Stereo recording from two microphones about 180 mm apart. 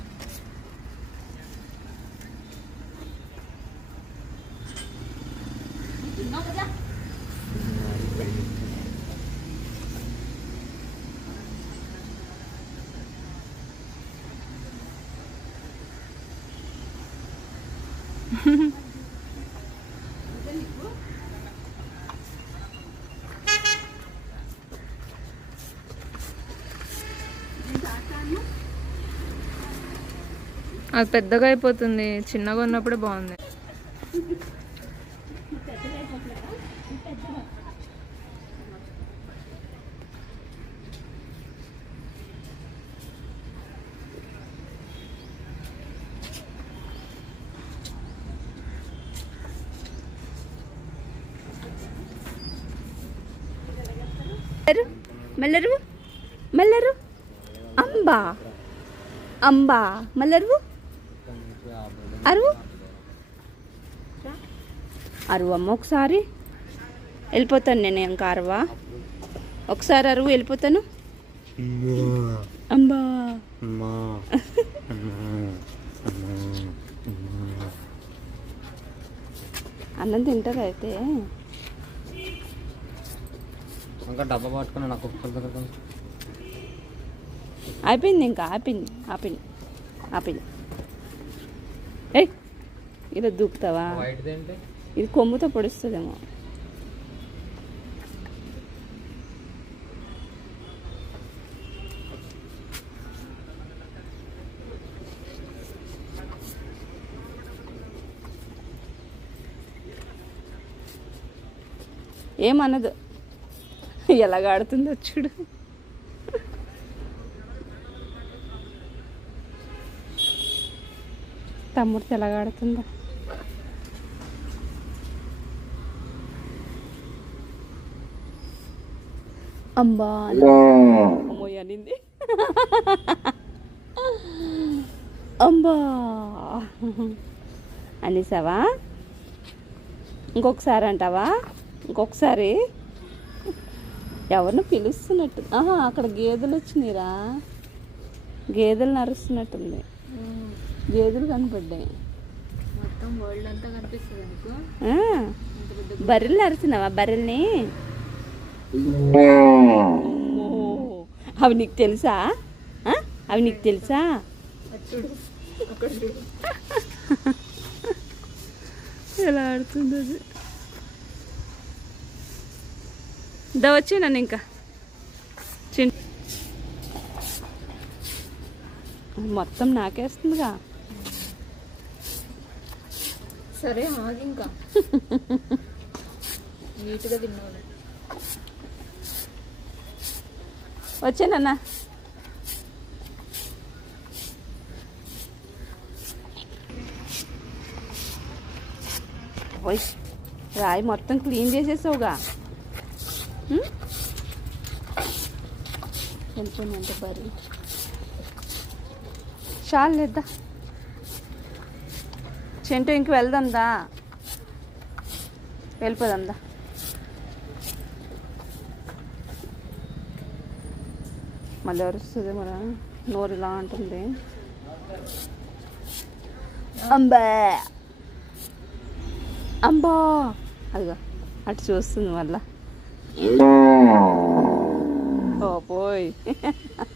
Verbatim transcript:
అది పెద్దగా అయిపోతుంది, చిన్నగా ఉన్నప్పుడే బాగుంది. మల్లరు మల్లరు అంబా అంబా మల్లరు అరువు అరువు అమ్మ ఒకసారి వెళ్ళిపోతాను నేను. ఇంకా అరువా ఒకసారి అరువు వెళ్ళిపోతాను. అంబా అన్నం తింటుంది అయితే ఇంకా డబ్బా పట్టుకుని నాకు అయిపోయింది. ఇంకా ఆపింది ఆపింది ఆపింది. ఏ ఇది దూకుతావా? ఇది కొమ్ముతో పొడుస్తుందేమో. ఏమన్నదు. ఎలాగాడుతుందో చూడు. తమ్ముడితో ఎలాగాడుతుందో. అంబా అమ్మోయ్ అనింది. అంబా అనేసావా? ఇంకొకసారి అంటావా? ఇంకొకసారి ఎవరిని పిలుస్తున్నట్టు. ఆహా అక్కడ గేదెలు వచ్చినాయిరా, గేదెలు నరుస్తున్నట్టుంది. గేదెలు కనపడ్డాయి. మొత్తం వరల్డ్ అంతా కనిపిస్తుంది. బర్రెలు నరుస్తున్నావా? బర్రెల్ని అవి నీకు తెలుసా? అవి నీకు తెలుసా? ఎలా ఆడుతుంది అది. దా వచ్చి నన్ను ఇంకా చిన్న మొత్తం నాకేస్తుందిగా. సరే ఆగి ఇంకా నీట్గా తిన్నాను. వచ్చానన్నా రాయి మొత్తం క్లీన్ చేసేసావుగా. వెళ్ళిపోయిందంటే బరి చాలు లేదా చెంటు ఇంక వెళ్దాందా? వెళ్ళిపోదాందా? మళ్ళీ అరుస్తుంది మన నోరు ఇలా అంటుంది. అంబా అంబా అదిగా అటు చూస్తుంది మళ్ళా. ఓ పోయ్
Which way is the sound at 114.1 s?
5° right (ahead or behind).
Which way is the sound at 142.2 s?
10° right (ahead or behind).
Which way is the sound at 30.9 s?
Centre (ahead or behind).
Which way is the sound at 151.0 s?
30° right (ahead or behind).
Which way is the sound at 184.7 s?
Centre (ahead or behind).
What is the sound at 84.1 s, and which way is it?
Speech, 35° right (ahead or behind).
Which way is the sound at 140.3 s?
10° right (ahead or behind).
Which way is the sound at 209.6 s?
Centre (ahead or behind).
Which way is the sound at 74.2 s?
5° right (ahead or behind).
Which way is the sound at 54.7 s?
Centre (ahead or behind).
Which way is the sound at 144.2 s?
15° right (ahead or behind).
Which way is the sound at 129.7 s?
10° right (ahead or behind).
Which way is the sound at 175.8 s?
Centre (ahead or behind).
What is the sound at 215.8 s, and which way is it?
Speech, centre (ahead or behind).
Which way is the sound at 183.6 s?
70° left (ahead or behind).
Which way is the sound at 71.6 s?
35° right (ahead or behind).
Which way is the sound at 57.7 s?
10° right (ahead or behind).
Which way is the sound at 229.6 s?
Centre (ahead or behind).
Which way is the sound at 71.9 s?
30° right (ahead or behind).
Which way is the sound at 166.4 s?
5° right (ahead or behind).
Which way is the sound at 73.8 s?
25° right (ahead or behind).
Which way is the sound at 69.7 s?
5° right (ahead or behind).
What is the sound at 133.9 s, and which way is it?
Wail, 30° right (ahead or behind).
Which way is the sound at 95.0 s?
10° right (ahead or behind).